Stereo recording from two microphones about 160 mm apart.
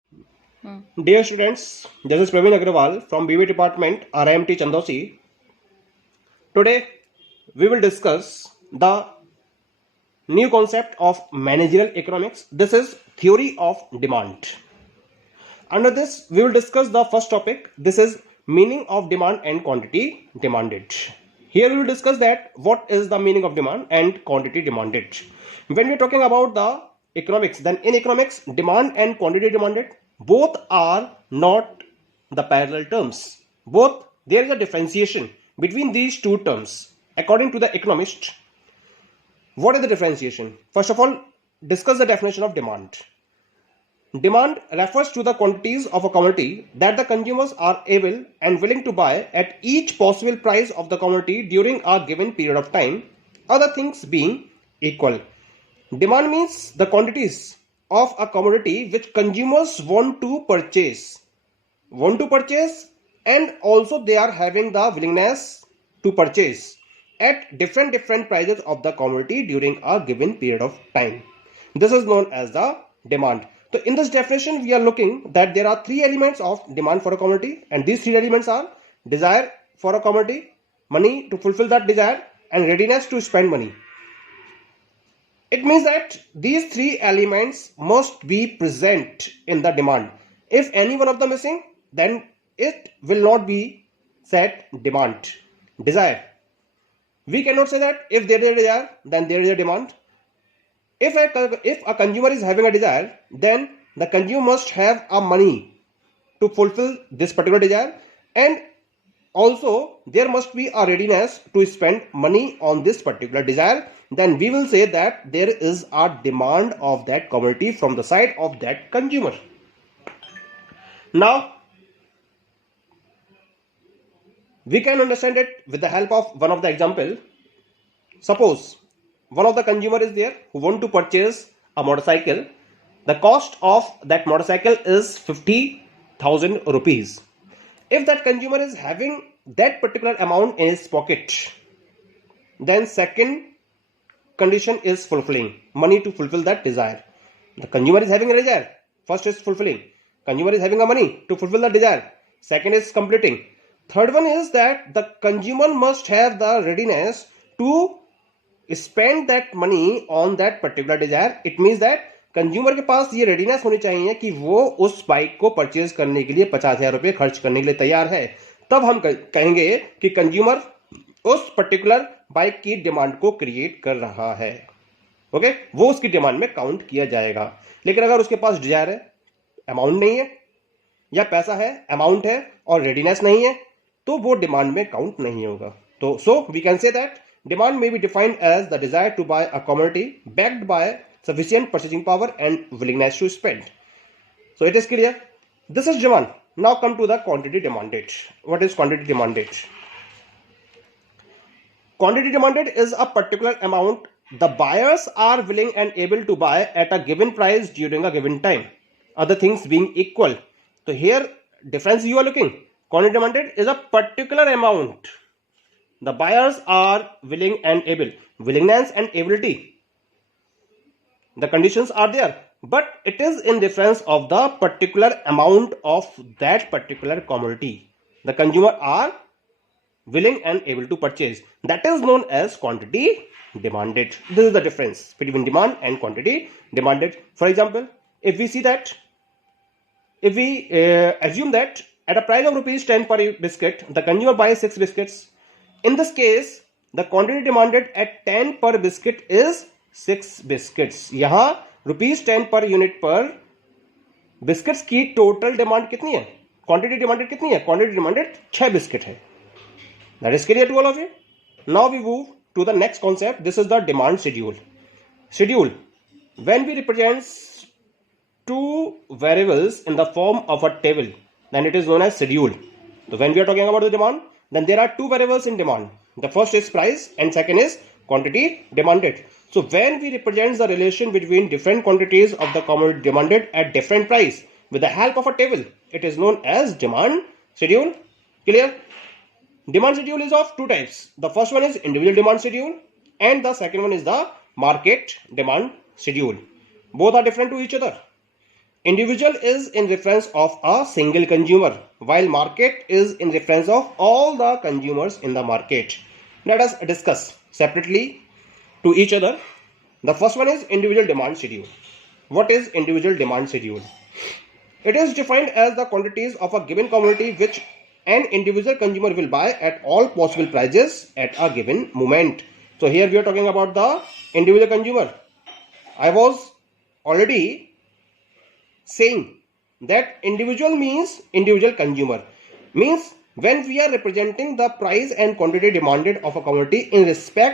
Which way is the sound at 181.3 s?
25° right (ahead or behind).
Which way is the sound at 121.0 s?
20° right (ahead or behind).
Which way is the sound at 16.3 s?
40° right (ahead or behind).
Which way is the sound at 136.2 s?
20° right (ahead or behind).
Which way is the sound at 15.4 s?
40° right (ahead or behind).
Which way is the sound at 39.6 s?
25° right (ahead or behind).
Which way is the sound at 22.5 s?
40° right (ahead or behind).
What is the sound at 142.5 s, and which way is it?
A man's voice, 30° right (ahead or behind).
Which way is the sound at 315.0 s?
20° right (ahead or behind).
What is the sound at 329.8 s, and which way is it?
Speech, 35° right (ahead or behind).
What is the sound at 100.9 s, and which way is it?
Speech, 30° right (ahead or behind).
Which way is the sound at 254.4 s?
20° right (ahead or behind).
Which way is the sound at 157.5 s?
20° right (ahead or behind).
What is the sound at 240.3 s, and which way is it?
Speech, 20° right (ahead or behind).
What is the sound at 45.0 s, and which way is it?
Speech, 20° right (ahead or behind).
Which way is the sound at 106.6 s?
20° right (ahead or behind).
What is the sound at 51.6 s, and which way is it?
Speech, 20° right (ahead or behind).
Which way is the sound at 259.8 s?
20° right (ahead or behind).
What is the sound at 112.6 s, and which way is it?
A man's voice, 20° right (ahead or behind).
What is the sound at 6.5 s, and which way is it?
Speech, 35° right (ahead or behind).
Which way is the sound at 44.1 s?
25° right (ahead or behind).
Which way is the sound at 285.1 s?
20° right (ahead or behind).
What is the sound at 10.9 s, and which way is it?
Speech, 20° right (ahead or behind).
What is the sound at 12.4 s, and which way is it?
Speech, 20° right (ahead or behind).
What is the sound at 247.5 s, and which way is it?
Speech, 20° right (ahead or behind).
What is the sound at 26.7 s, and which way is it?
Speech, 30° right (ahead or behind).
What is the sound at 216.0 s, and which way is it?
Speech, 20° right (ahead or behind).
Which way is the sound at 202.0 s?
20° right (ahead or behind).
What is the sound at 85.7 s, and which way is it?
A man's voice, 25° right (ahead or behind).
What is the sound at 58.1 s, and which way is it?
Speech, 25° right (ahead or behind).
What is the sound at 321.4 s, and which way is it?
Speech, 45° right (ahead or behind).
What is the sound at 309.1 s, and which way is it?
Speech, 45° right (ahead or behind).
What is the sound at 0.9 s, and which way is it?
Speech, 45° right (ahead or behind).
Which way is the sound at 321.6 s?
25° right (ahead or behind).